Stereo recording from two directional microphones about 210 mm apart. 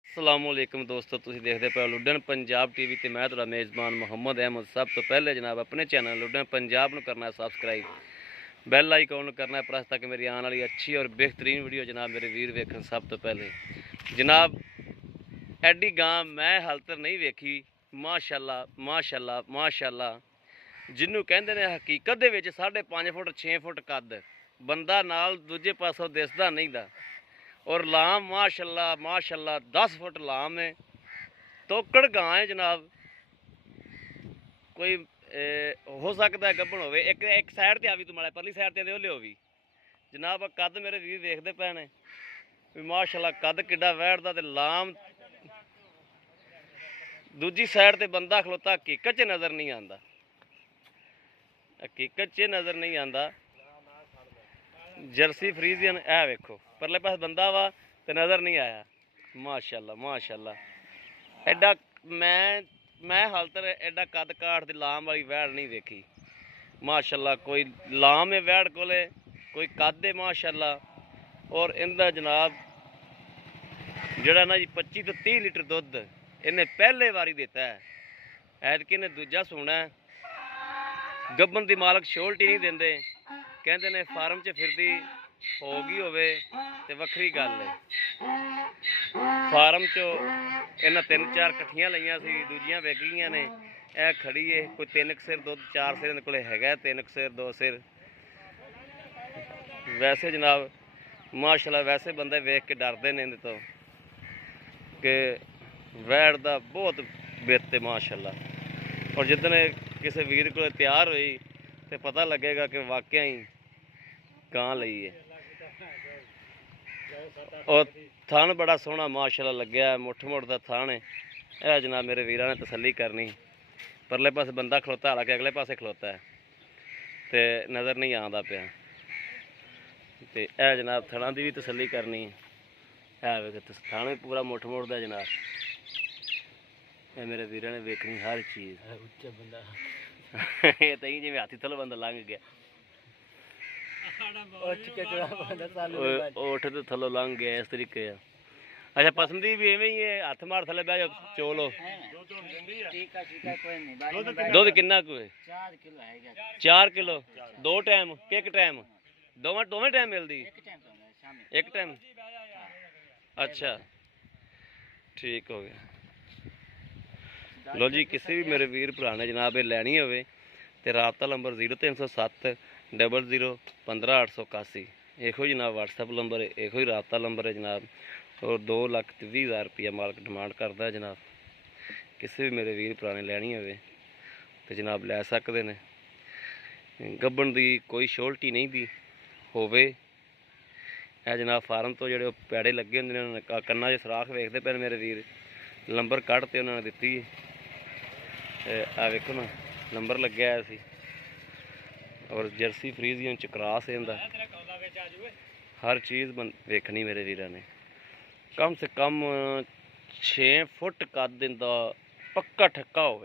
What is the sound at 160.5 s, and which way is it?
Speech, 45° right (ahead or behind).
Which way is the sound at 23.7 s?
5° right (ahead or behind).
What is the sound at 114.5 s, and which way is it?
Speech, 15° right (ahead or behind).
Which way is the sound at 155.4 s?
40° right (ahead or behind).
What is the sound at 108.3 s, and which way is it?
Vehicle, 35° left (ahead or behind).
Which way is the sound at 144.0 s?
50° right (ahead or behind).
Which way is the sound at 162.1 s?
30° right (ahead or behind).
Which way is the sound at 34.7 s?
10° right (ahead or behind).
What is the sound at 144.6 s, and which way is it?
Speech, 10° left (ahead or behind).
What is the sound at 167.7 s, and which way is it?
A man's voice, 10° right (ahead or behind).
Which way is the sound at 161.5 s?
15° right (ahead or behind).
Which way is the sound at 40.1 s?
10° right (ahead or behind).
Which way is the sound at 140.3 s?
10° right (ahead or behind).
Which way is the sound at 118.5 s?
15° right (ahead or behind).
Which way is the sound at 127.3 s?
5° right (ahead or behind).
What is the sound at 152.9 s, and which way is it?
Speech, 55° right (ahead or behind).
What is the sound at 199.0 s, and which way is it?
Speech, 10° right (ahead or behind).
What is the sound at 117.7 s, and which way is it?
Speech, 15° right (ahead or behind).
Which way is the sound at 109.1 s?
10° right (ahead or behind).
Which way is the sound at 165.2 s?
5° right (ahead or behind).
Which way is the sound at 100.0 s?
10° right (ahead or behind).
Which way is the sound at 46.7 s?
35° left (ahead or behind).